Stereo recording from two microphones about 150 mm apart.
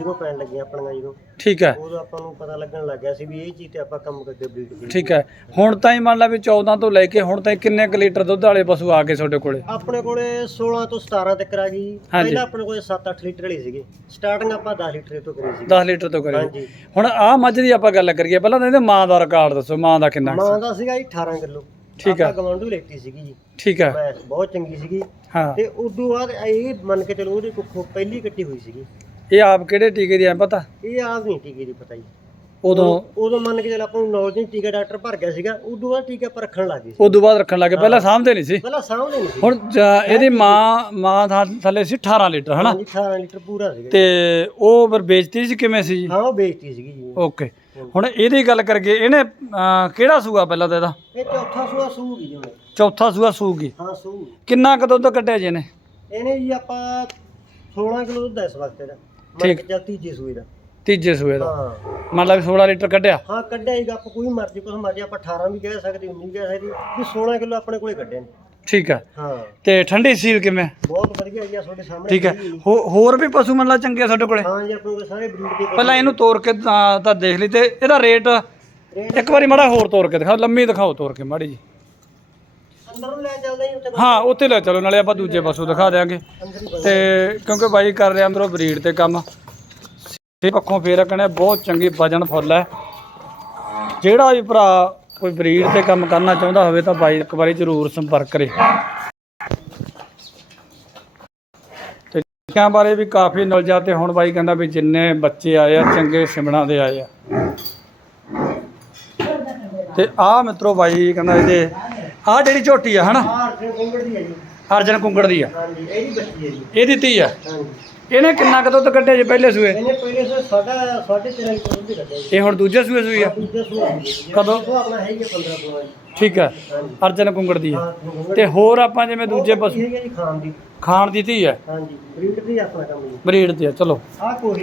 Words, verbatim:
ਜਦੋਂ ਪੈਣ ਲੱਗੀਆਂ ਆਪਣੀਆਂ ਜਦੋਂ ਠੀਕ ਹੈ ਉਦੋਂ ਆਪਾਂ ਨੂੰ ਪਤਾ ਲੱਗਣ ਲੱਗ ਗਿਆ ਸੀ ਵੀ ਇਹ ਚੀਜ਼ ਤੇ ਆਪਾਂ ਕੰਮ ਕਰਕੇ ਬਰੀਡ ਠੀਕ ਹੈ। ਹੁਣ ਤਾਂ ਹੀ ਮੰਨ ਲਾ ਵੀ ਚੌਦਾਂ ਤੋਂ ਲੈ ਕੇ ਹੁਣ ਤਾਂ ਕਿੰਨੇ ਕੁ ਲੀਟਰ ਦੁੱਧ ਵਾਲੇ ਪਸ਼ੂ ਆ ਗਏ ਤੁਹਾਡੇ ਕੋਲੇ? ਆਪਣੇ ਕੋਲੇ ਸੋਲਾਂ ਤੋਂ ਸਤਾਰਾਂ ਤੱਕ ਆ ਗਈ। ਪਹਿਲਾਂ ਆਪਣੇ ਕੋਲੇ ਸੱਤ ਅੱਠ ਲੀਟਰ ਵਾਲੀ ਸੀਗੇ, ਸਟਾਰਟਿੰਗ ਆਪਾਂ ਦਸ ਲੀਟਰ ਤੋਂ ਕਰੀ ਸੀ। ਦਸ ਲੀਟਰ ਤੋਂ ਕਰੀ। ਹੁਣ ਆਹ ਮੱਝ ਦੀ ਆਪਾਂ ਗੱਲ ਕਰੀਏ, ਪਹਿਲਾਂ ਤਾਂ ਇਹਦੇ ਮਾਂ ਦਾ ਰਿਕਾਰਡ ਦੱਸੋ, ਮਾਂ ਦਾ ਕਿੰਨਾ? ਮਾਂ ਦਾ ਸੀਗਾ ਜੀ ਅਠਾਰਾਂ ਕਿਲੋ ਠੀਕ ਹੈ। ਗਵਾਂਢੂ ਲੈਤੀ ਸੀਗੀ ਜੀ ਠੀਕ ਹੈ, ਬਹੁਤ ਚੰਗੀ ਸੀਗੀ ਹਾਂ। ਤੇ ਉਦੋਂ ਬਾਅਦ ਇਹ ਮੰਨ ਕੇ ਚਲੋ ਉਹਦੀ ਕੁੱਖੋਂ ਪਹਿਲੀ ਕੱਟੀ ਹੋਈ ਸੀਗੀ। ਇਹ ਆਪ ਕਿਹੜੇ ਟੀਕੇ ਦੀ ਆ ਪਤਾ? ਇਹ ਆਪ ਨਹੀਂ ਟੀਕੇ ਦੀ ਪਤਾ ਜੀ। ਉਦੋਂ ਉਦੋਂ ਮੰਨ ਕੇ ਚੱਲ ਆਪਾਂ ਨੂੰ ਨੌਲੇਜ ਨਹੀਂ, ਟੀਕਾ ਡਾਕਟਰ ਭਰ ਗਿਆ ਸੀਗਾ, ਉਦੋਂ ਬਾਅਦ ਟੀਕਾ ਆਪਾਂ ਰੱਖਣ ਲੱਗ ਗਏ। ਉਦੋਂ ਬਾਅਦ ਰੱਖਣ ਲੱਗੇ, ਪਹਿਲਾਂ ਸਾਂਭਦੇ ਨਹੀਂ ਸੀ। ਪਹਿਲਾਂ ਸਾਂਭਦੇ ਨਹੀਂ ਸੀ। ਹੁਣ ਇਹਦੀ ਮਾਂ ਮਾਂ ਥੱਲੇ ਸੀ ਅਠਾਰਾਂ ਲੀਟਰ ਹਨਾ? ਅਠਾਰਾਂ ਲੀਟਰ ਪੂਰਾ ਸੀਗਾ। ਤੇ ਉਹ ਫਿਰ ਵੇਚਤੀ ਸੀ ਕਿਵੇਂ ਸੀ ਜੀ? ਹਾਂ ਉਹ ਵੇਚਤੀ ਸੀਗੀ ਜੀ। ਓਕੇ ਹੁਣ ਇਹਦੀ ਗੱਲ ਕਰਕੇ ਇਹਨੇ ਕਿਹੜਾ ਸੂਆ ਪਹਿਲਾਂ ਤਾਂ ਇਹਦਾ? ਇਹ ਚੌਥਾ ਸੂਆ ਸੂਗੀ ਜੀ। ਚੌਥਾ ਸੂਆ ਸੂਗੀ ਹਾਂ ਸੂ। ਕਿੰਨਾ ਕੁ ਦੁੱਧ ਕੱਢਿਆ ਜੀ ਇਹਨੇ? ਇਹਨੇ ਜੀ ਆਪਾਂ ਸੋਲਾਂ ਕਿਲੋ ਦੁੱਧ ਇਸ ਵਕਤ ਇਹਦਾ ਠੀਕ ਚੱਲ ਤੀਜੇ ਸੂਏ ਦਾ। ਤੀਜੇ ਸੂਏ ਦਾ ਮਤਲਬ ਸੋਲਾਂ ਲੀਟਰ ਕੱਢਿਆ? ਹਾਂ ਕੱਢਿਆ ਹੀ। ਆਪਾਂ ਕੋਈ ਮਰਜ਼ੀ ਕੁਛ ਮਰਜ਼ੀ ਆਪਾਂ ਅਠਾਰਾਂ ਵੀ ਕਹਿ ਸਕਦੇ, ਉੱਨੀ ਵੀ ਕਹਿ ਸਕਦੇ ਵੀ ਸੋਲਾਂ ਕਿਲੋ ਆਪਣੇ ਕੋਲੇ ਕੱਢੇ ਨੇ ਠੀਕ ਹੈ ਹਾਂ। ਤੇ ਠੰਡੀ ਸੀਲ ਕਿਵੇਂ? ਬਹੁਤ ਵਧੀਆ ਜੀ ਤੁਹਾਡੇ ਸਾਹਮਣੇ ਠੀਕ ਹੈ। ਹੋਰ ਵੀ ਪਸ਼ੂ ਮਤਲਬ ਚੰਗੇ ਤੁਹਾਡੇ ਕੋਲੇ? ਹਾਂ ਜੀ ਆਪਣੇ ਕੋਲੇ ਸਾਰੇ ਬਰੀਡ ਦੇ। ਪਹਿਲਾਂ ਇਹਨੂੰ ਤੋੜ ਕੇ ਤਾਂ ਦੇਖ ਲਈ, ਤੇ ਇਹਦਾ ਰੇਟ ਇੱਕ ਵਾਰੀ ਮਾੜਾ ਹੋਰ ਤੋੜ ਕੇ ਦਿਖਾਓ, ਲੰਮੀ ਦਿਖਾਓ ਤੋੜ ਕੇ ਮਾੜੀ ਜੀ। ਅੰਦਰ ਨੂੰ ਲੈ ਚੱਲਦੇ ਜੀ ਉੱਥੇ? ਹਾਂ ਉੱਥੇ ਲੈ ਚਲੋ, ਨਾਲੇ ਆਪਾਂ ਦੂਜੇ ਪਸ਼ੂ ਦਿਖਾ ਦਿਆਂਗੇ। ਤੇ ਕਿਉਂਕਿ ਬਾਈ ਕਰ ਰਿਹਾ ਅੰਦਰੋਂ ਬਰੀਡ ਤੇ ਕੰਮ, ਇਹ ਪੱਖੋਂ ਫੇਰ ਰੱਖਣਾ ਬਹੁਤ ਚੰਗੀ ਵਜਨ ਫੁੱਲ ਹੈ। ਜਿਹੜਾ ਵੀ ਭਰਾ ਕੋਈ ਬਰੀਡ ਤੇ ਕੰਮ ਕਰਨਾ ਚਾਹੁੰਦਾ ਹੋਵੇ ਤਾਂ ਬਾਈ ਇੱਕ ਵਾਰੀ ਜ਼ਰੂਰ ਸੰਪਰਕ ਕਰੇ। ਤੇ ਟੀਕਿਆਂ ਬਾਰੇ ਵੀ ਕਾਫੀ ਨੌਲੇਜ ਆ। ਤੇ ਹੁਣ ਬਾਈ ਕਹਿੰਦਾ ਵੀ ਜਿੰਨੇ ਬੱਚੇ ਆਏ ਆ ਚੰਗੇ ਸਿਮਣਾ ਦੇ ਆਏ ਆ। ਤੇ ਆਹ ਮਿੱਤਰੋ ਬਾਈ ਕਹਿੰਦਾ ਇਹਦੇ ਆਹ ਜਿਹੜੀ ਝੋਟੀ ਆ ਹਨਾ ਅਰਜਨ ਕੁੰਗੜ ਦੀ ਆ, ਇਹਦੀ ਧੀ ਆ। ਇਹਨੇ ਕਿੰਨਾ ਕੁ ਦੁੱਧ ਕੱਢਿਆ ਜੀ ਪਹਿਲੇ ਸੂਏ? ਇਹਨੇ ਪਹਿਲੇ ਸੂਏ ਸਾਡਾ ਸਾਢੇ ਤਿੰਨ ਲੀਟਰ ਦੁੱਧ ਕੱਢਿਆ ਜੀ। ਇਹ ਹੁਣ ਦੂਜੇ ਸੂਏ ਸੂਈ ਆ? ਦੂਜੇ ਸੂਏ ਕਦੋਂ? ਆਪਣਾ ਹੈ ਜੀ ਪੰਦਰਾਂ ਸੋਲਾਂ ਠੀਕ ਹੈ। ਅਰਜਨ ਕੁੰਗੜ ਦੀ ਆ। ਤੇ ਹੋਰ ਆਪਾਂ ਜਿਵੇਂ ਦੂਜੇ ਪਸ਼ੂ ਖਾਣ ਦੀ ਖਾਣ ਦੀ ਧੀ ਆ? ਹਾਂਜੀ ਬਰੀਡ ਦੀ ਆਪਣਾ ਕੰਮ ਜੀ। ਬਰੀਡ ਦੀ ਆ ਚਲੋ। ਆਹ ਕੋਈ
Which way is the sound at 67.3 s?
10° left (ahead or behind).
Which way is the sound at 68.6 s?
5° right (ahead or behind).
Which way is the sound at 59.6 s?
10° left (ahead or behind).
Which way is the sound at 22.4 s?
5° left (ahead or behind).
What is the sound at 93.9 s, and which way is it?
Speech, 5° right (ahead or behind).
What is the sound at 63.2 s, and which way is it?
A man's voice, 10° left (ahead or behind).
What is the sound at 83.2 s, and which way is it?
A man's voice, 5° left (ahead or behind).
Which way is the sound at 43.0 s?
15° left (ahead or behind).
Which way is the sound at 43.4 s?
Centre (ahead or behind).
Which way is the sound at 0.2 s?
10° left (ahead or behind).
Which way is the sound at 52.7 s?
5° right (ahead or behind).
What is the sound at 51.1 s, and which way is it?
Speech, 40° left (ahead or behind).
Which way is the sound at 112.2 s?
Centre (ahead or behind).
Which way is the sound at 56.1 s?
15° left (ahead or behind).